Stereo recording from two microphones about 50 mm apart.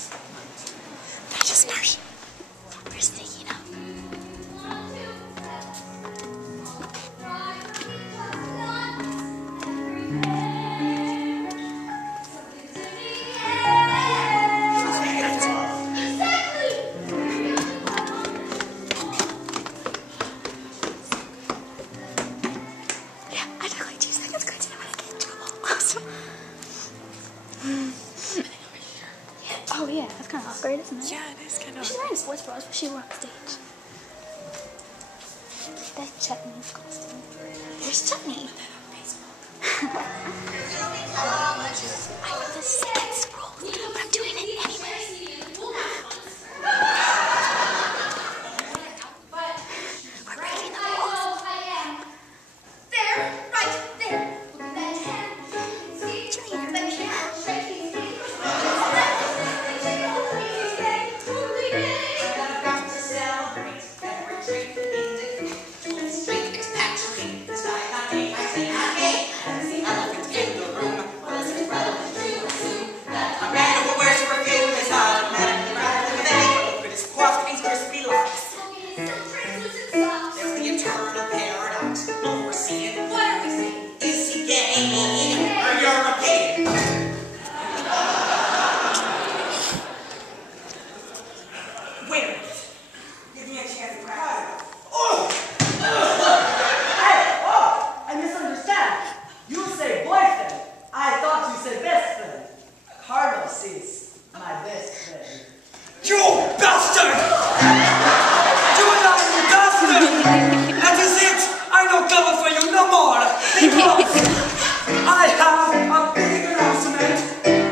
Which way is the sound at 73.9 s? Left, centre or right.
Centre.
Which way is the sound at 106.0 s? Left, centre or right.
Centre.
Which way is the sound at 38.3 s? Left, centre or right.
Left.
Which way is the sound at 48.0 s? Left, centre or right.
Centre.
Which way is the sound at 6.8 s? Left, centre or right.
Centre.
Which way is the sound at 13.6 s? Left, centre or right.
Centre.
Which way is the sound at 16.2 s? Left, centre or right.
Left.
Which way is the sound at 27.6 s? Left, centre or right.
Centre.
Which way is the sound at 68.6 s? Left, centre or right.
Centre.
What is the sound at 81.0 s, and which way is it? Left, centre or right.
Music, centre.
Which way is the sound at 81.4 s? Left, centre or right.
Centre.